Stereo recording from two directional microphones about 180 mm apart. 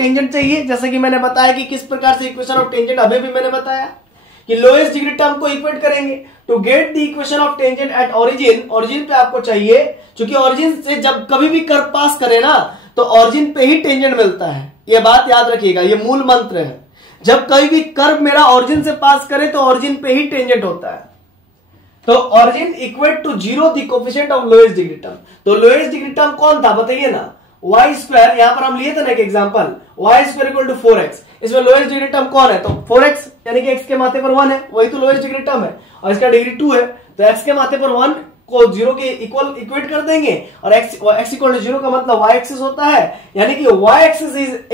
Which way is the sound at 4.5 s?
30° left (ahead or behind).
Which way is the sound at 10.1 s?
30° left (ahead or behind).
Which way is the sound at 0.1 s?
15° right (ahead or behind).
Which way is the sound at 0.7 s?
10° left (ahead or behind).